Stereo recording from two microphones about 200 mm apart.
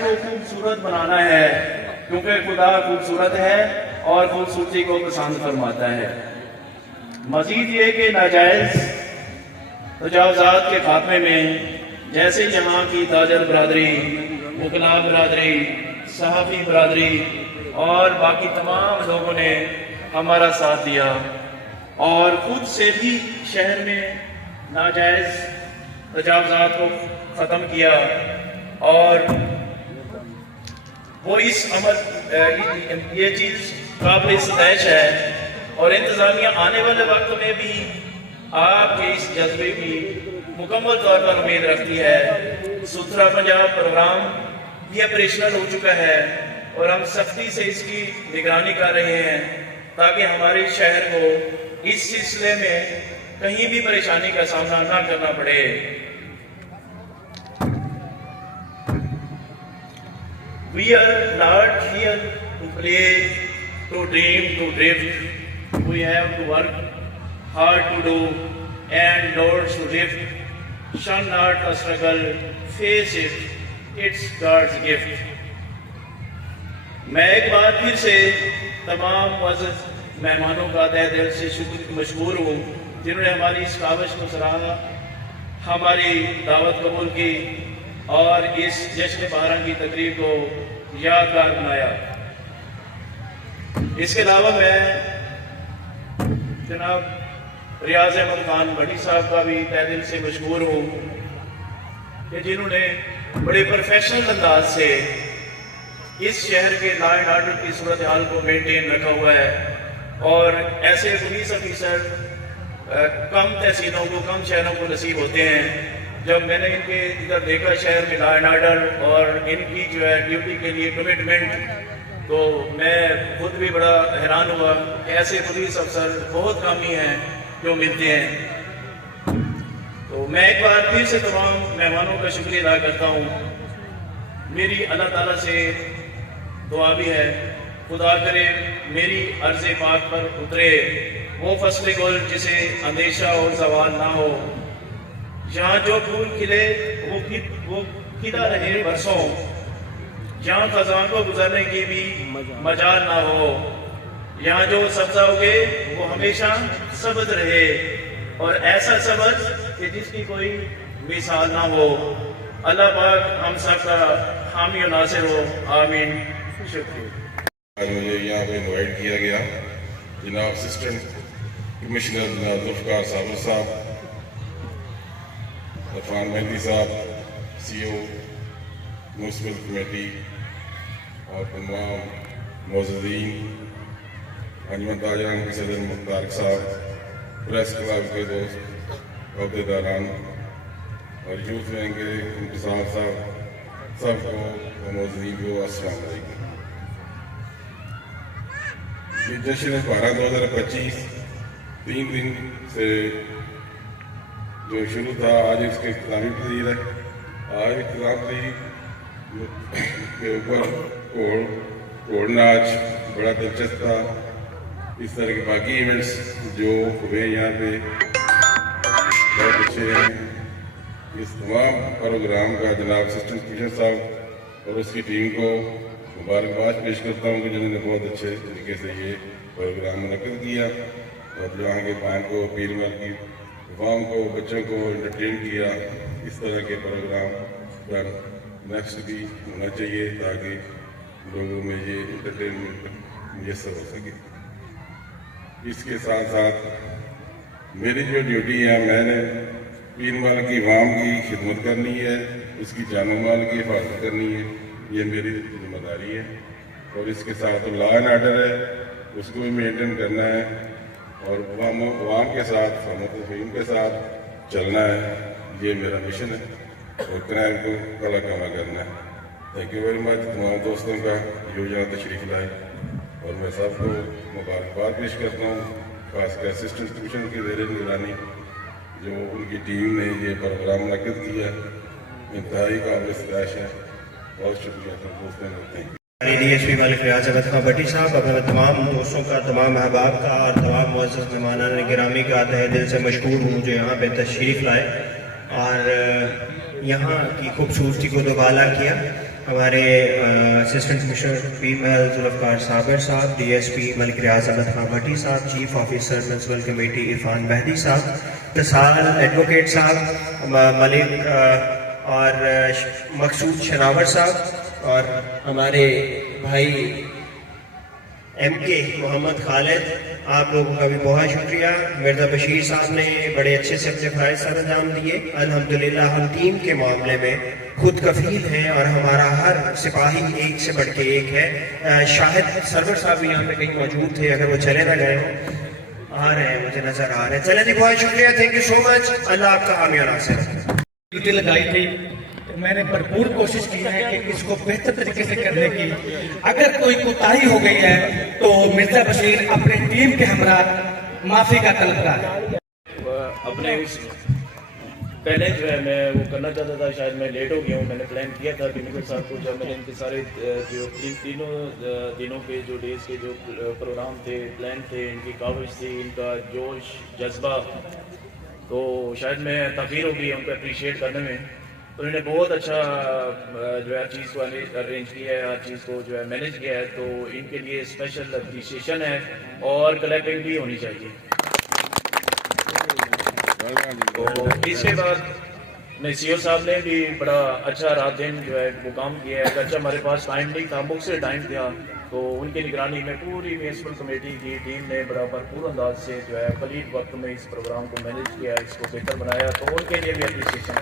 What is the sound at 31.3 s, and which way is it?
A man's voice, 65° left (ahead or behind).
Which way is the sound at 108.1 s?
55° left (ahead or behind).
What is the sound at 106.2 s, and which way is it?
A man's voice, 60° left (ahead or behind).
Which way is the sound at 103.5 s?
60° left (ahead or behind).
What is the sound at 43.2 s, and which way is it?
A man's voice, 60° left (ahead or behind).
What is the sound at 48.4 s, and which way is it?
A man's voice, 60° left (ahead or behind).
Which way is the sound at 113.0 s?
60° left (ahead or behind).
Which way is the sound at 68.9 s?
60° left (ahead or behind).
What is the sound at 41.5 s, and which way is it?
A man's voice, 60° left (ahead or behind).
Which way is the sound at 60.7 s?
55° left (ahead or behind).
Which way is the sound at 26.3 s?
60° left (ahead or behind).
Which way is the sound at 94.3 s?
60° left (ahead or behind).